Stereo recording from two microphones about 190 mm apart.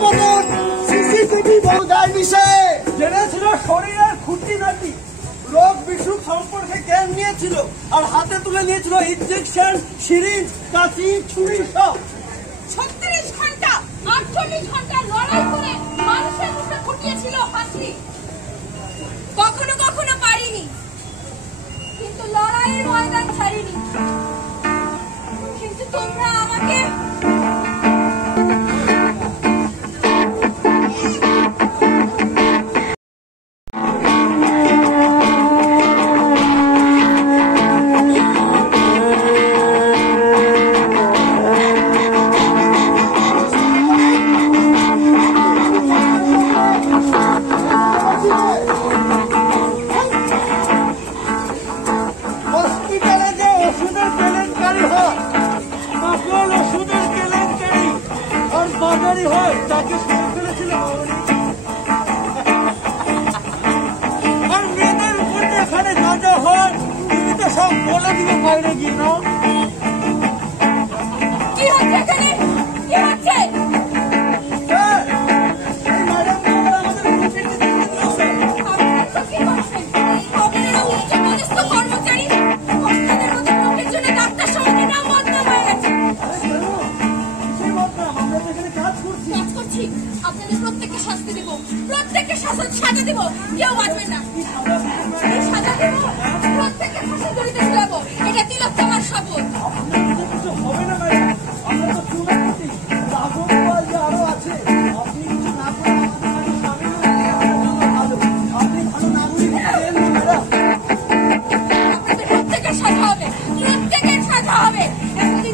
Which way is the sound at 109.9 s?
55° left (ahead or behind).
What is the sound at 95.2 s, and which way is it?
Speech, 50° left (ahead or behind).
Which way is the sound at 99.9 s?
45° left (ahead or behind).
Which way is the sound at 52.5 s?
25° left (ahead or behind).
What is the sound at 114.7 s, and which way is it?
Music, 50° left (ahead or behind).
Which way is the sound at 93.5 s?
10° left (ahead or behind).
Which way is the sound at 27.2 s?
40° left (ahead or behind).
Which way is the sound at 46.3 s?
35° left (ahead or behind).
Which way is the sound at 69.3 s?
40° left (ahead or behind).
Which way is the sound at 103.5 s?
50° left (ahead or behind).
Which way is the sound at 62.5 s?
40° left (ahead or behind).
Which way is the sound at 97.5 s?
50° left (ahead or behind).